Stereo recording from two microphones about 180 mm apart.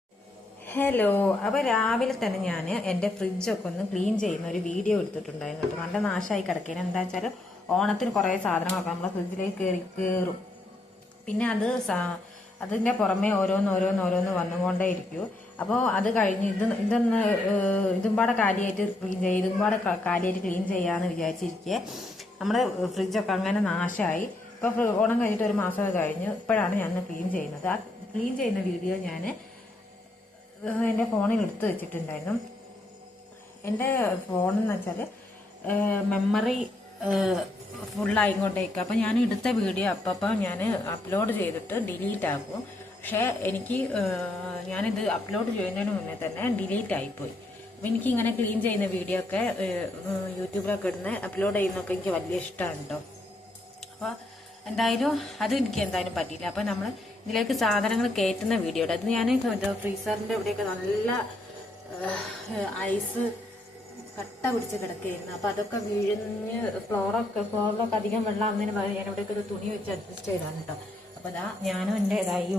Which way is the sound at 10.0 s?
10° left (ahead or behind).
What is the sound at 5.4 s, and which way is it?
A woman's voice, 5° left (ahead or behind).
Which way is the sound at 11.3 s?
5° left (ahead or behind).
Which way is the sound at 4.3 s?
45° left (ahead or behind).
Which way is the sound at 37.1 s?
Centre (ahead or behind).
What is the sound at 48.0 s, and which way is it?
Speech, 10° left (ahead or behind).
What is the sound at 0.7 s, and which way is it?
A woman's voice, 10° left (ahead or behind).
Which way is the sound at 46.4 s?
10° left (ahead or behind).